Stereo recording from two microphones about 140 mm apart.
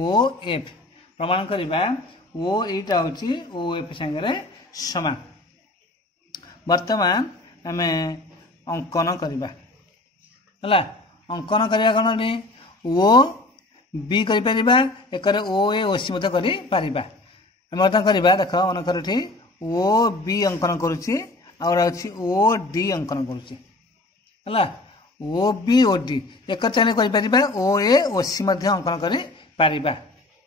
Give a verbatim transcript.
O F प्रमाण करवा ओ एटा होची ओ एफ संगे समान। वर्तमान आम अंकन करवा है अंकन करवा कौन ओ बी कर एक ओ ए ओ सी कर बर्तमान करवा देख मनकर ओ बी अंकन करुच्ची और ओ डी अंकन करुच्ची है ओ बी ओ डी एक चाहिए कर ओ ए ओ सी अंकन कर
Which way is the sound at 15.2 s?
30° left (ahead or behind).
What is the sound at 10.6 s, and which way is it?
Speech, 40° left (ahead or behind).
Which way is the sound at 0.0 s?
30° left (ahead or behind).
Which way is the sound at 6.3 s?
25° left (ahead or behind).